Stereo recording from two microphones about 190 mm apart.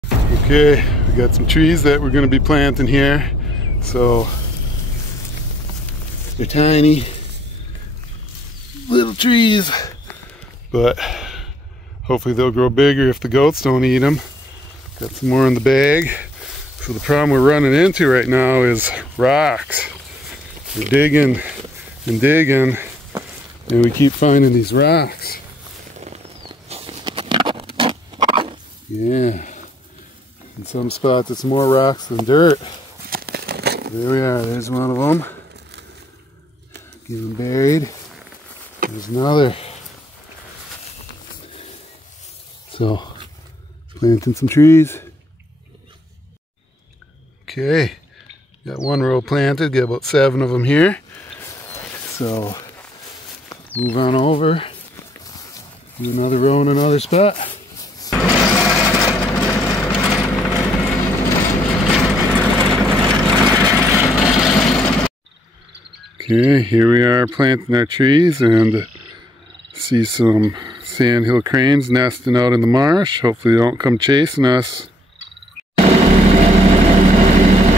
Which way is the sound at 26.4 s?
25° right (ahead or behind).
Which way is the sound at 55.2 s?
15° left (ahead or behind).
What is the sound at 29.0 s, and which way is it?
Speech, 40° left (ahead or behind).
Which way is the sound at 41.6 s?
35° left (ahead or behind).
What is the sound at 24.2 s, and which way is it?
Speech, 45° left (ahead or behind).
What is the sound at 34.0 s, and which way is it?
Speech, 15° left (ahead or behind).